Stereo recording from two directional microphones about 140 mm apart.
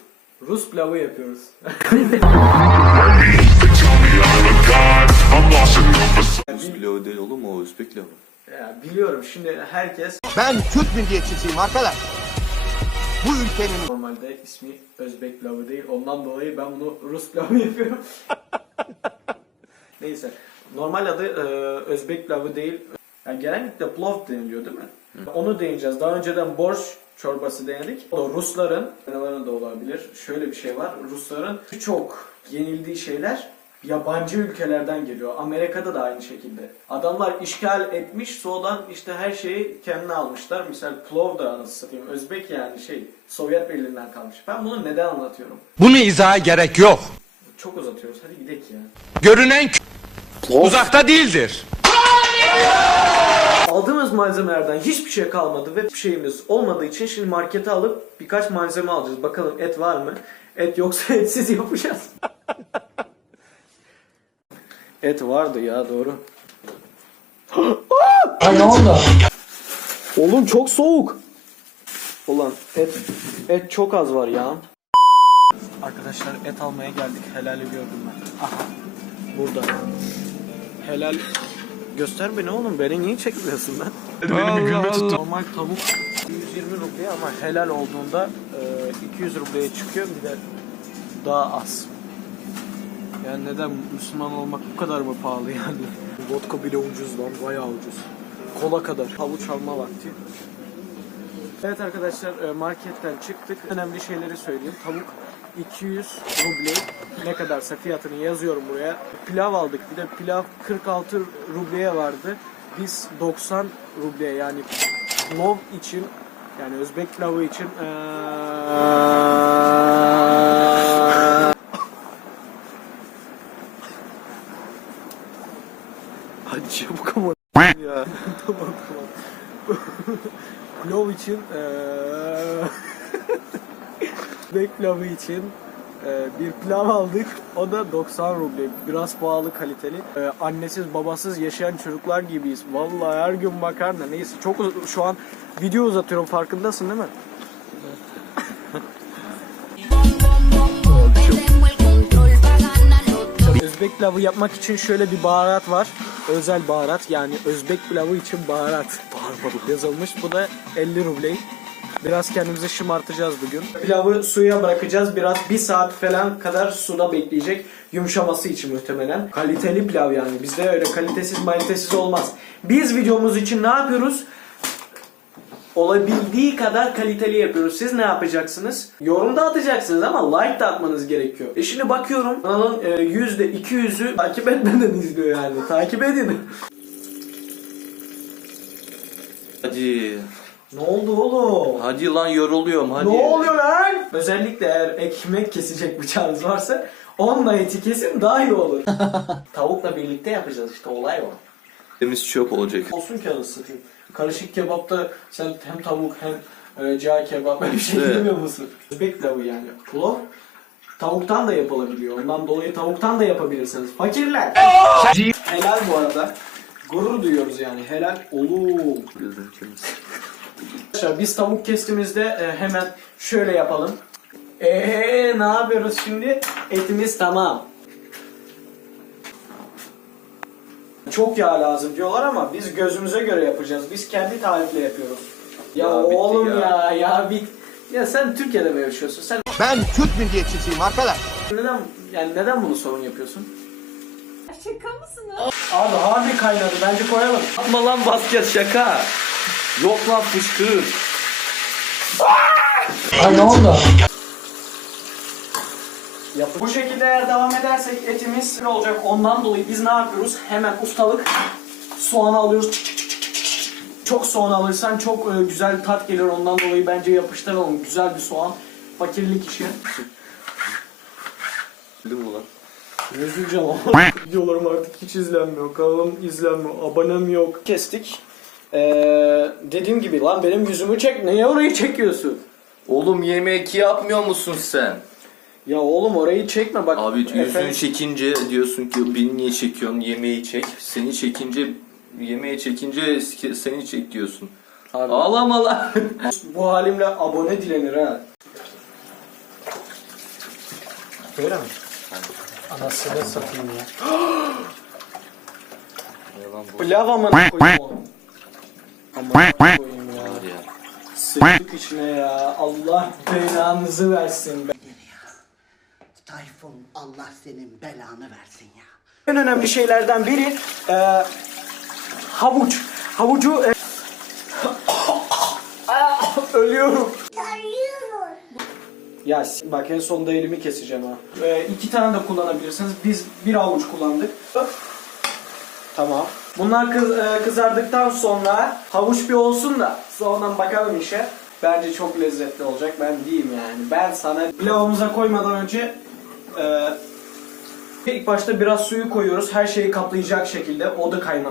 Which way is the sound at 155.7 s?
10° left (ahead or behind).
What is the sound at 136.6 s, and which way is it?
Speech, 15° left (ahead or behind).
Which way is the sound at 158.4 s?
10° left (ahead or behind).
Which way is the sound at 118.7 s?
Centre (ahead or behind).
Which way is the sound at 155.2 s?
45° left (ahead or behind).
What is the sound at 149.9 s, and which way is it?
Music, centre (ahead or behind).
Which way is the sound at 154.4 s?
30° left (ahead or behind).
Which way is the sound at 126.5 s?
Centre (ahead or behind).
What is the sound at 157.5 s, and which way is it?
Speech, 30° left (ahead or behind).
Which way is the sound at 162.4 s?
15° left (ahead or behind).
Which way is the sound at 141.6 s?
15° left (ahead or behind).